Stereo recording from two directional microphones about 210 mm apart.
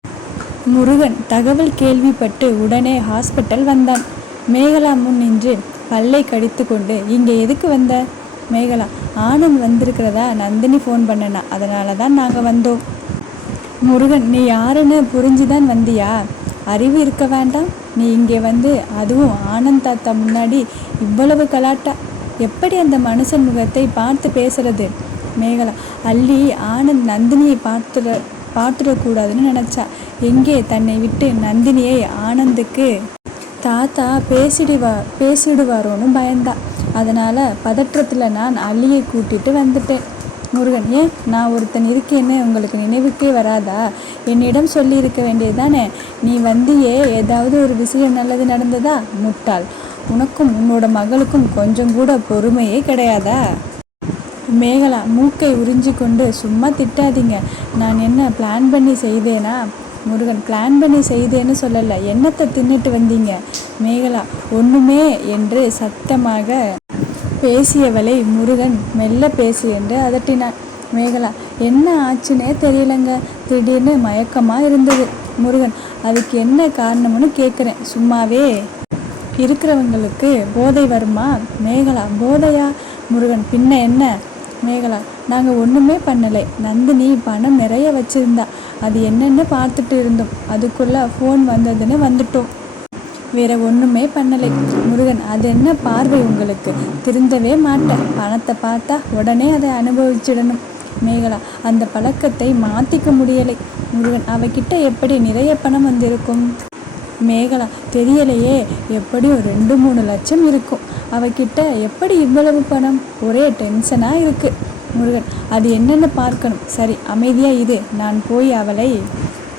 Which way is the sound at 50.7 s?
20° left (ahead or behind).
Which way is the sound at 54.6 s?
25° left (ahead or behind).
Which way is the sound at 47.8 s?
20° left (ahead or behind).